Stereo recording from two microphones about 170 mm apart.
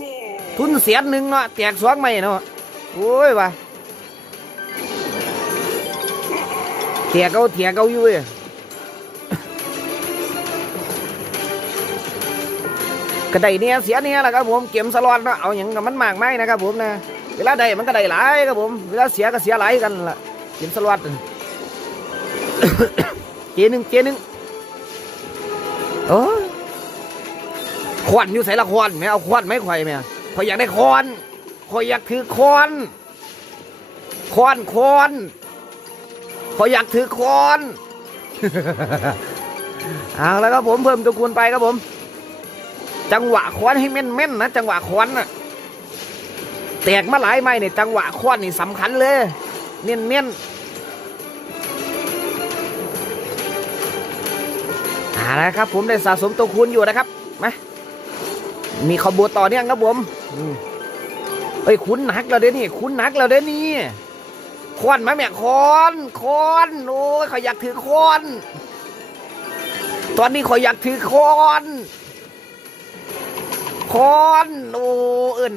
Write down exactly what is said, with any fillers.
ทุนเสียนหนึ่งเนาะแตกสองไม่เนาะโอ้ยว่ะแตกเอาแตกเอาอยู่เว้ยกระไดเนี่ยเสียเนี่ยแหละครับผมเก็บสลอนเนาะเอาอย่างกับมันมากไหมนะครับผมนะเวลาได้มันก็ได้หลายครับผมเวลาเสียก็เสียหลายกันล่ะเก็บสลอนเจนึงเจนึงโอ้ควันอยู่ใส่ละควันไหมเอาควันไหมไข่ไหมข่อยอยากได้ควันข่อยอยากถือควันควันควันข่อยอยากถือควันเอาแล้วครับผมเพิ่มตัวคูณไปครับผมจังหวะควันให้แม่นๆนะจังหวะควันน่ะแตกมาหลายไม้เนี่ยจังหวะควันนี่สำคัญเลยเน้นๆเอาละครับผมได้สะสมตัวคูณอยู่นะครับมามีขบวนต่อเนี่ยครับผมเอ้ยคุ้นหนักแล้วเด้นี่คุ้นหนักแล้วเด้นี่ควันมาแม่คอนคอนโอ้ยขอยอยากถือคอนตอนนี้ขอยอยากถือคอนคอนโอ้เอิญ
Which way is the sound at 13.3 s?
Centre (ahead or behind).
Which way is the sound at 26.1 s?
Centre (ahead or behind).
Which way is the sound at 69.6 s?
20° left (ahead or behind).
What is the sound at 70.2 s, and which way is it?
Speech, centre (ahead or behind).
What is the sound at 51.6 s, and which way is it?
Music, 20° left (ahead or behind).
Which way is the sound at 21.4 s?
20° left (ahead or behind).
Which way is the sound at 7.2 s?
5° left (ahead or behind).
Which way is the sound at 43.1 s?
Centre (ahead or behind).